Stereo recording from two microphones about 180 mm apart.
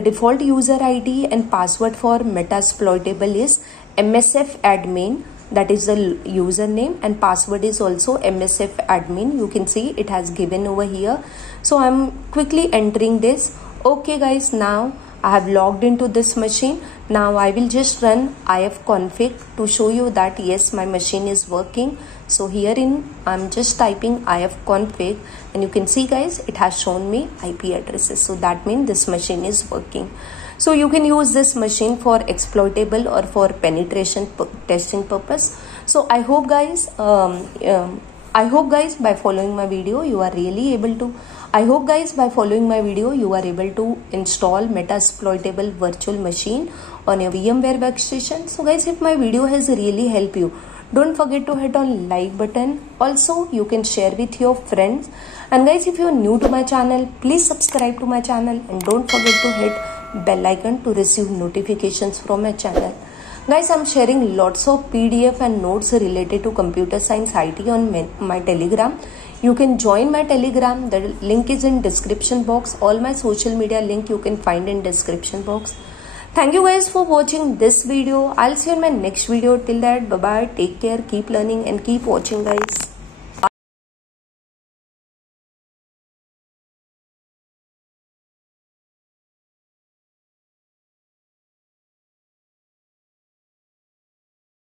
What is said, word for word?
default user I D and password for Metasploitable is msfadmin. That is the username, and password is also msfadmin. You can see it has given over here. So I'm quickly entering this. Okay guys, now I have logged into this machine. Now I will just run ifconfig to show you that yes, my machine is working. So herein I'm just typing ifconfig, and you can see guys, it has shown me I P addresses. So that means this machine is working. So you can use this machine for exploitable or for penetration testing purpose. So I hope guys, um, um, I hope guys by following my video you are really able to I hope guys by following my video you are able to install Metasploitable virtual machine on your VMware workstation. So guys, if my video has really helped you, don't forget to hit on like button. Also you can share with your friends, and guys, if you are new to my channel, please subscribe to my channel and don't forget to hit bell icon to receive notifications from my channel. Guys, I'm sharing lots of P D F and notes related to computer science I T on my Telegram. You can join my Telegram. The link is in description box. All my social media link you can find in description box. Thank you guys for watching this video. I'll see you in my next video. Till that, bye bye. Take care. Keep learning and keep watching guys.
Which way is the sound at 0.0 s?
Centre (ahead or behind).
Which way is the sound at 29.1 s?
5° left (ahead or behind).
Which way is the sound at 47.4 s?
5° left (ahead or behind).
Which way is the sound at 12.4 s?
5° left (ahead or behind).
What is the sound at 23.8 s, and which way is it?
A woman's voice, centre (ahead or behind).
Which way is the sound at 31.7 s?
5° left (ahead or behind).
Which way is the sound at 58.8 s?
Centre (ahead or behind).